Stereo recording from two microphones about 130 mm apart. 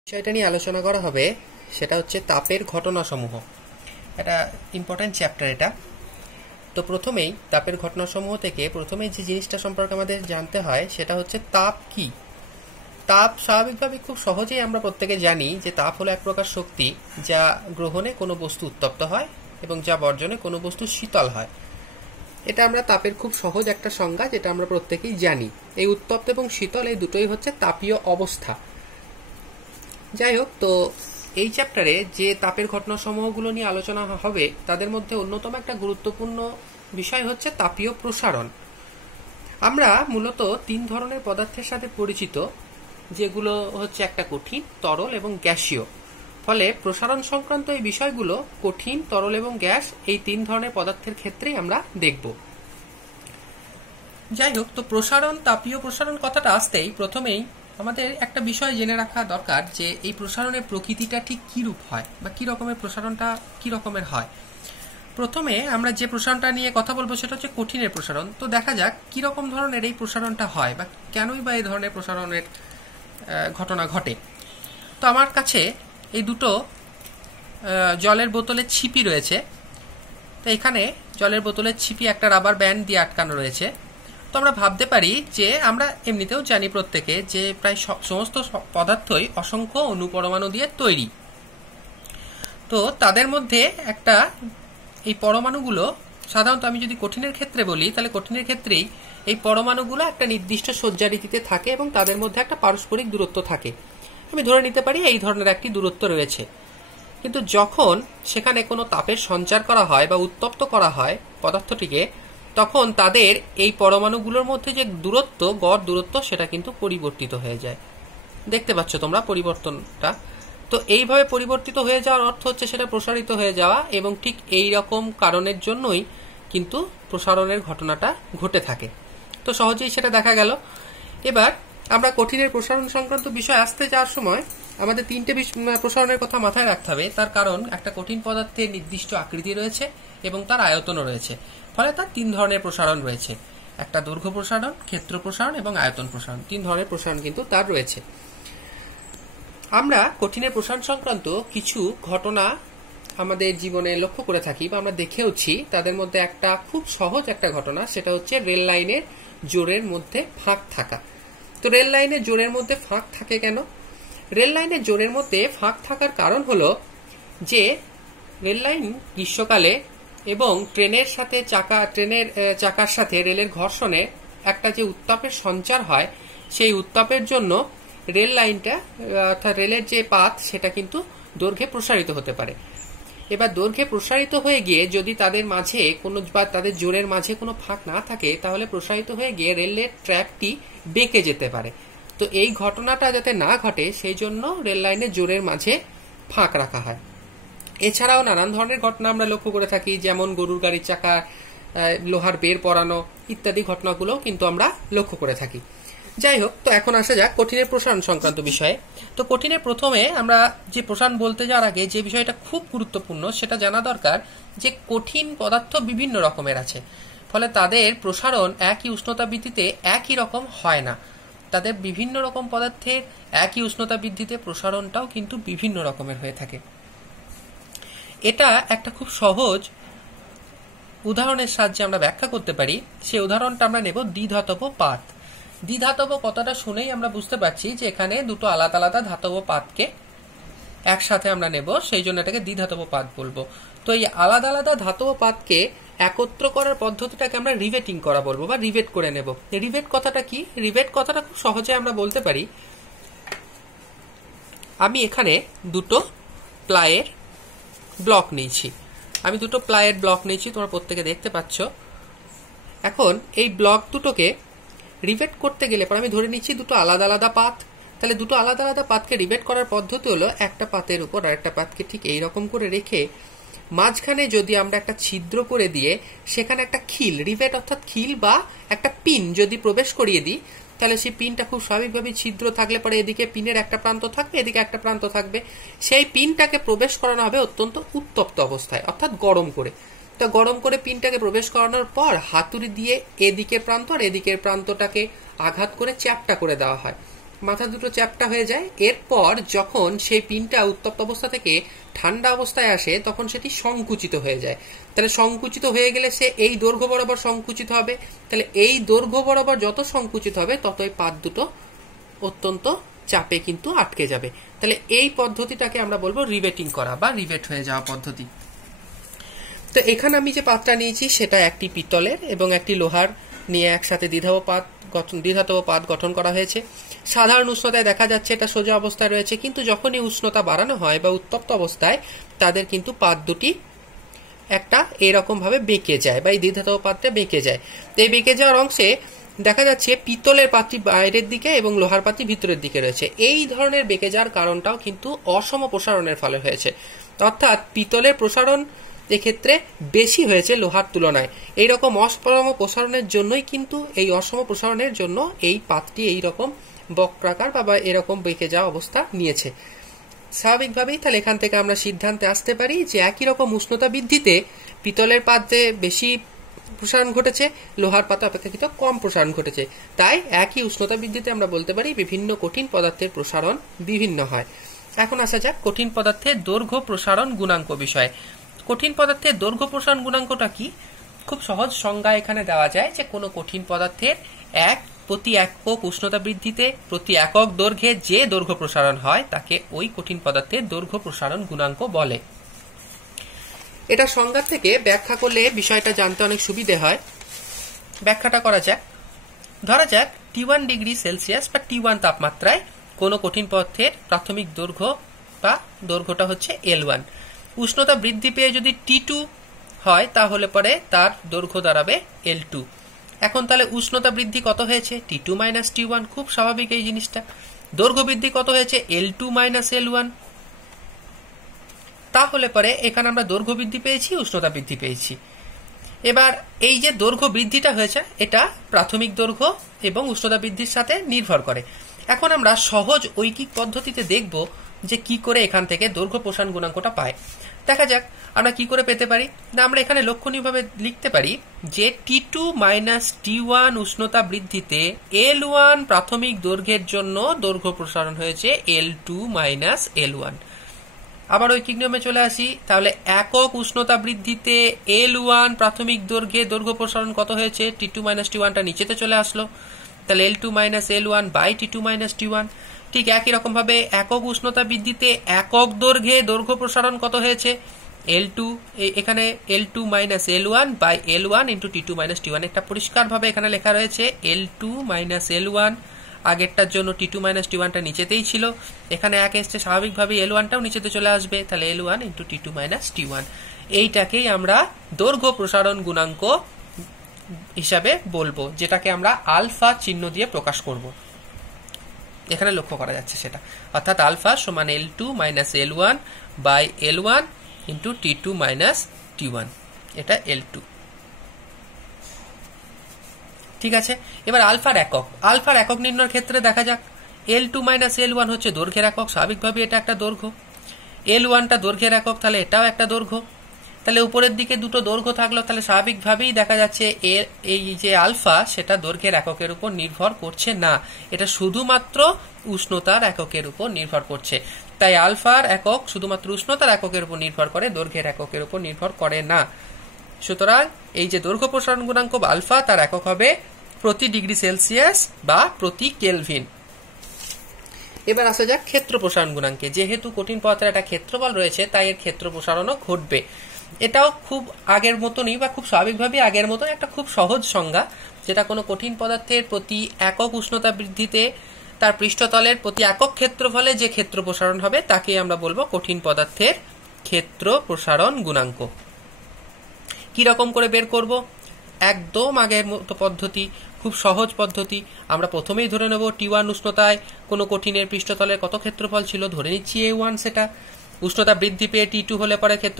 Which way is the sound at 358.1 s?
90° right.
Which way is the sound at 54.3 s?
50° right (ahead or behind).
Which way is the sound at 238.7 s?
45° right (ahead or behind).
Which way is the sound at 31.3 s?
70° right (ahead or behind).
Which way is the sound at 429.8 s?
75° right (ahead or behind).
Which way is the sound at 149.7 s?
65° right (ahead or behind).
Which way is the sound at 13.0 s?
75° right (ahead or behind).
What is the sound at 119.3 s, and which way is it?
Speech, 55° right (ahead or behind).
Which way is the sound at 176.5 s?
60° right (ahead or behind).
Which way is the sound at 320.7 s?
90° right.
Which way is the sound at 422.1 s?
65° right (ahead or behind).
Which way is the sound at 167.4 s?
60° right (ahead or behind).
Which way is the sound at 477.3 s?
50° right (ahead or behind).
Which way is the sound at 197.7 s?
90° right.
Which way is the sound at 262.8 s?
80° right.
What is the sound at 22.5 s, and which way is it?
Speech, 90° right.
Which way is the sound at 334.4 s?
80° right.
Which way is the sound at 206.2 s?
80° right.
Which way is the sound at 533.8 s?
50° right (ahead or behind).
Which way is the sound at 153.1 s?
85° right.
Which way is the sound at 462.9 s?
55° right (ahead or behind).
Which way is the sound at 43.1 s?
55° right (ahead or behind).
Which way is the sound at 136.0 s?
90° right.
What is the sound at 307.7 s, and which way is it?
Speech, 90° right.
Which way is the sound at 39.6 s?
90° right.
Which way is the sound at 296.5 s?
90° right.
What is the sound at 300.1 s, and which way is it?
Speech, 90° right.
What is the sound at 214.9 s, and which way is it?
Speech, 40° right (ahead or behind).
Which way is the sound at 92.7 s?
50° right (ahead or behind).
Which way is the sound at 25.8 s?
90° right.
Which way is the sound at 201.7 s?
90° right.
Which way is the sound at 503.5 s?
60° right (ahead or behind).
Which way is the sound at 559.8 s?
55° right (ahead or behind).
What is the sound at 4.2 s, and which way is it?
Speech, 55° right (ahead or behind).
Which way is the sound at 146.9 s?
90° right.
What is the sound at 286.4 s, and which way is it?
Speech, 90° right.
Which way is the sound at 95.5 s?
50° right (ahead or behind).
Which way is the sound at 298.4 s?
90° right.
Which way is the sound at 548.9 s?
45° right (ahead or behind).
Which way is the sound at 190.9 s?
60° right (ahead or behind).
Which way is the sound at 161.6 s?
90° right.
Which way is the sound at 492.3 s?
55° right (ahead or behind).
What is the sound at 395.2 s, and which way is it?
Speech, 90° right.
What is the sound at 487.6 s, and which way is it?
Speech, 60° right (ahead or behind).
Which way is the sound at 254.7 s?
50° right (ahead or behind).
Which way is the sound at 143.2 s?
50° right (ahead or behind).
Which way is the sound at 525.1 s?
55° right (ahead or behind).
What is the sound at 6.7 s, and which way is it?
Speech, 80° right.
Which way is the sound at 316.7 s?
40° right (ahead or behind).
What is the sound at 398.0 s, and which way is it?
Speech, 65° right (ahead or behind).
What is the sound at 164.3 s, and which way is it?
Speech, 70° right (ahead or behind).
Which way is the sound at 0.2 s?
90° right.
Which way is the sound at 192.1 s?
70° right (ahead or behind).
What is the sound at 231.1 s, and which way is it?
Speech, 55° right (ahead or behind).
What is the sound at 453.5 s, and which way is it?
Speech, 60° right (ahead or behind).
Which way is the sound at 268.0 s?
90° right.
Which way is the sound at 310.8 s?
90° right.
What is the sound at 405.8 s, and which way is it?
Speech, 65° right (ahead or behind).